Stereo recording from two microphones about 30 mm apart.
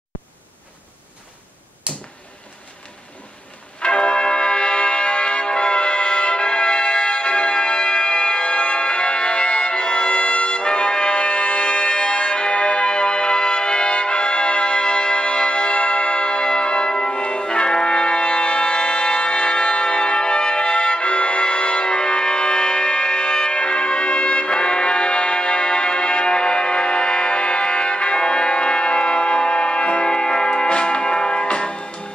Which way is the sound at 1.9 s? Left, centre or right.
Right.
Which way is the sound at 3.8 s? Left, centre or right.
Left.